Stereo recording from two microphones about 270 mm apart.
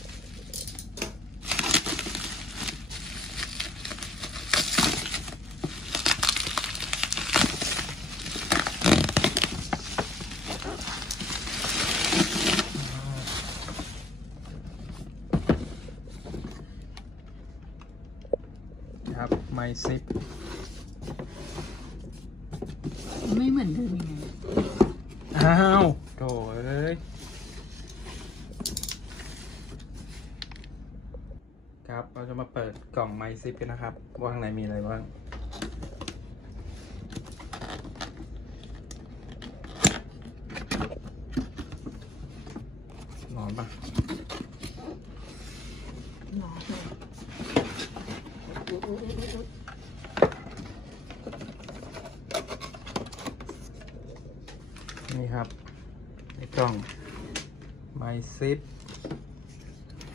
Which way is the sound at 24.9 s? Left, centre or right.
Centre.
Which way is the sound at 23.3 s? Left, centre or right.
Centre.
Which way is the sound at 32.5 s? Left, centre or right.
Centre.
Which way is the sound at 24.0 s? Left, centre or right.
Right.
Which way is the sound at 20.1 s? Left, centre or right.
Centre.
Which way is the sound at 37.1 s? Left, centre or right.
Centre.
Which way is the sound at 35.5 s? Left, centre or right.
Centre.